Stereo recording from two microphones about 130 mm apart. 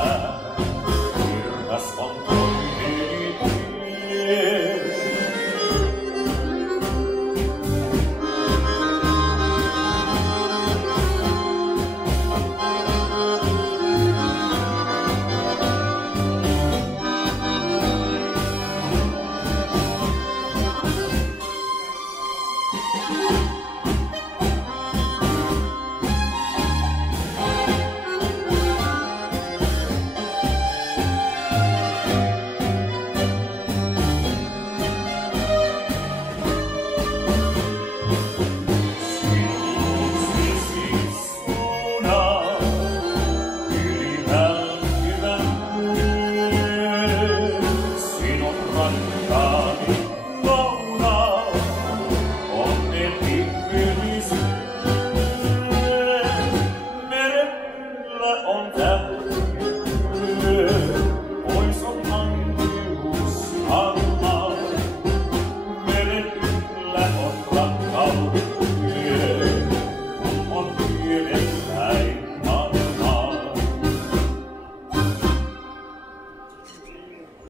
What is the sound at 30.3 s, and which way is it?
Music, 10° right (ahead or behind).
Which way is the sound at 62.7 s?
10° right (ahead or behind).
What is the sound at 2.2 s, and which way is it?
Music, 10° right (ahead or behind).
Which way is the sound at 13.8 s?
10° right (ahead or behind).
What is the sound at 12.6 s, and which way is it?
Music, 10° right (ahead or behind).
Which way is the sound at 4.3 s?
10° right (ahead or behind).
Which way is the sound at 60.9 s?
30° right (ahead or behind).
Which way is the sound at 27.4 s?
10° right (ahead or behind).